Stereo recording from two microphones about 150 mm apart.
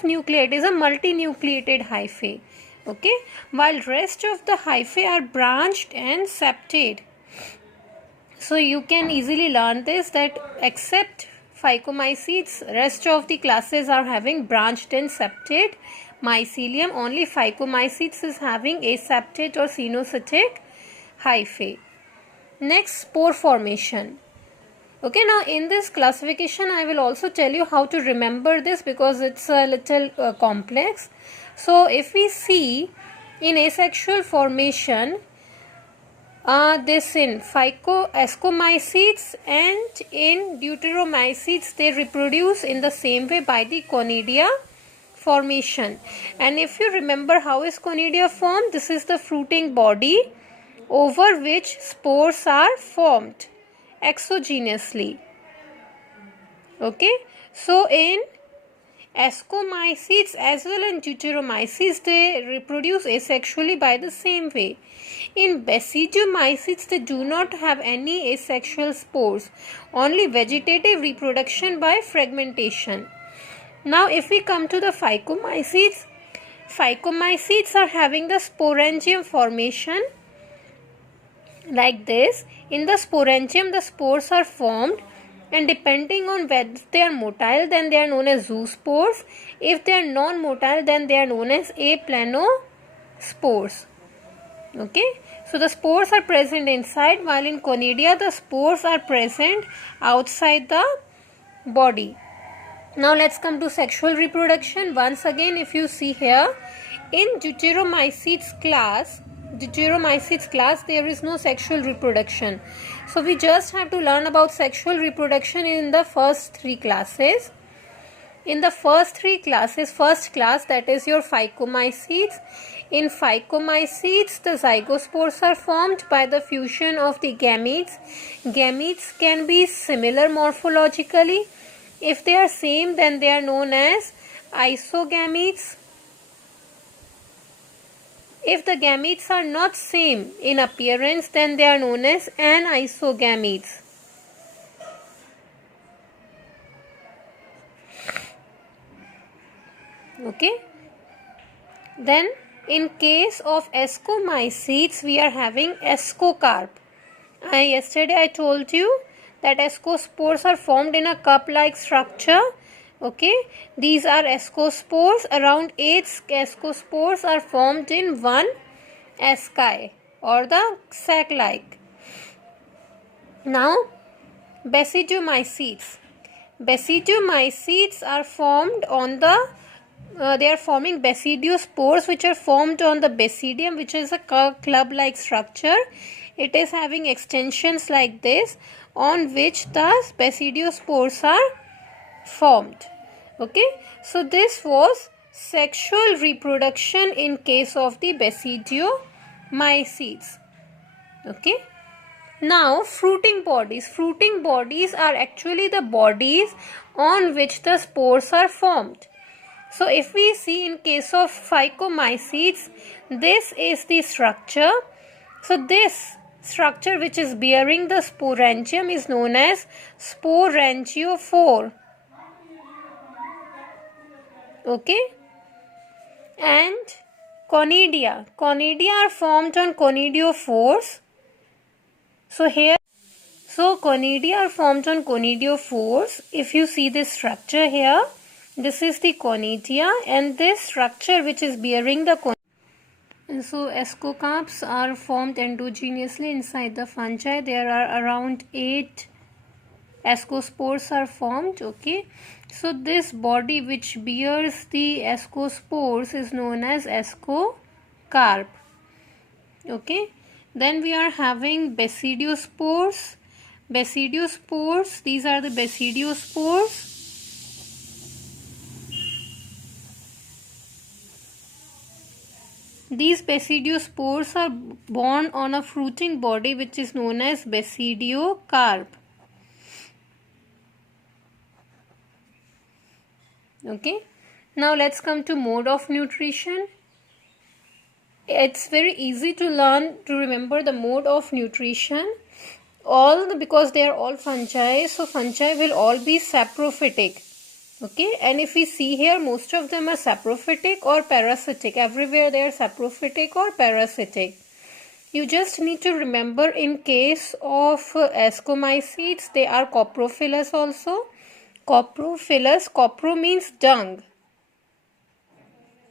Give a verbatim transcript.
nucleate is a multinucleated hyphae. Okay, while rest of the hyphae are branched and septate. So you can easily learn this, that except phycomycetes, rest of the classes are having branched and septate mycelium. Only phycomycetes is having aseptate or cenocetic hyphae. Next, spore formation. Okay, now in this classification I will also tell you how to remember this, because it's a little uh, complex. So if we see in asexual formation, uh, this in phycoascomycetes and in deuteromycetes, they reproduce in the same way by the conidia formation. And if you remember how is conidia formed, this is the fruiting body over which spores are formed exogenously. Okay, so in ascomycetes as well as deuteromycetes, they reproduce asexually by the same way. In basidiomycetes, they do not have any asexual spores, only vegetative reproduction by fragmentation. Now if we come to the phycomycetes, phycomycetes are having the sporangium formation like this. In the sporangium, the spores are formed, and depending on whether they are motile, then they are known as zoospores. If they are non-motile, then they are known as aplanospores. Okay, so the spores are present inside, while in conidia the spores are present outside the body. Now let's come to sexual reproduction. Once again, if you see here, in deuteromycetes class, deuteromycetes class, there is no sexual reproduction. So we just have to learn about sexual reproduction in the first three classes. In the first three classes, first class, that is your phycomycetes. In phycomycetes, the zygospores are formed by the fusion of the gametes. Gametes can be similar morphologically. If they are same, then they are known as isogametes. If the gametes are not same in appearance, then they are known as anisogametes. Okay. Then in case of ascomycetes, we are having ascocarp. I, yesterday I told you that ascospores are formed in a cup-like structure. Okay, these are ascospores. Around eight ascospores are formed in one asci or the sac-like. Now, basidiomycetes. Basidiomycetes are formed on the, uh, they are forming basidiospores which are formed on the basidium, which is a club-like structure. It is having extensions like this on which the basidiospores are formed. Okay, so this was sexual reproduction in case of the basidiomycetes. Okay. Now, fruiting bodies. Fruiting bodies are actually the bodies on which the spores are formed. So, if we see in case of phycomycetes, this is the structure. So, this structure which is bearing the sporangium is known as sporangiophore. Okay. And conidia. Conidia are formed on conidiophores. So here, so conidia are formed on conidiophores. If you see this structure here, this is the conidia, and this structure which is bearing the con and so ascocarps are formed endogenously inside the fungi. There are around eight ascospores are formed. Okay, so this body which bears the ascospores is known as ascocarp. Okay. Then we are having basidiospores. Basidiospores, these are the basidiospores. These basidiospores are born on a fruiting body which is known as basidiocarp. Okay. Now let's come to mode of nutrition. It's very easy to learn to remember the mode of nutrition. All the, because they are all fungi, so fungi will all be saprophytic. Okay, and if we see here, most of them are saprophytic or parasitic. Everywhere they are saprophytic or parasitic. You just need to remember in case of uh, ascomycetes, they are coprophilous also. Coprophilous, copro means dung.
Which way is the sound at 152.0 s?
20° left (ahead or behind).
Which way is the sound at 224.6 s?
15° left (ahead or behind).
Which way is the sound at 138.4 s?
15° left (ahead or behind).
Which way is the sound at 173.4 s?
20° left (ahead or behind).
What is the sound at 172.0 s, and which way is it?
Vehicle, 10° left (ahead or behind).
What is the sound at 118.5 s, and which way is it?
A woman's voice, 20° left (ahead or behind).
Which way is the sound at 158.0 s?
15° left (ahead or behind).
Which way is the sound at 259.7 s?
15° left (ahead or behind).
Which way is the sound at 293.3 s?
20° left (ahead or behind).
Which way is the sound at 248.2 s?
10° left (ahead or behind).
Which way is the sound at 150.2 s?
15° left (ahead or behind).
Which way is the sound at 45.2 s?
15° left (ahead or behind).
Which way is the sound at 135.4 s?
15° left (ahead or behind).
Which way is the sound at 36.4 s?
25° left (ahead or behind).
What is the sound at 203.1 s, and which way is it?
A woman's voice, 20° left (ahead or behind).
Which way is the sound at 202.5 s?
25° left (ahead or behind).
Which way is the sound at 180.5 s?
15° left (ahead or behind).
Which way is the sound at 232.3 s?
15° left (ahead or behind).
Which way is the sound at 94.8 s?
15° left (ahead or behind).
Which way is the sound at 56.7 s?
15° left (ahead or behind).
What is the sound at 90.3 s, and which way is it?
A woman's voice, 15° left (ahead or behind).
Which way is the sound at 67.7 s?
20° left (ahead or behind).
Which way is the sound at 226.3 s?
20° left (ahead or behind).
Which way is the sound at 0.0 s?
10° left (ahead or behind).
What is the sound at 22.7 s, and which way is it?
A woman's voice, 25° left (ahead or behind).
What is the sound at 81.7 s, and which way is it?
A woman's voice, 15° left (ahead or behind).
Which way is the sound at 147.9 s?
10° left (ahead or behind).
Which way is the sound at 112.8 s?
20° left (ahead or behind).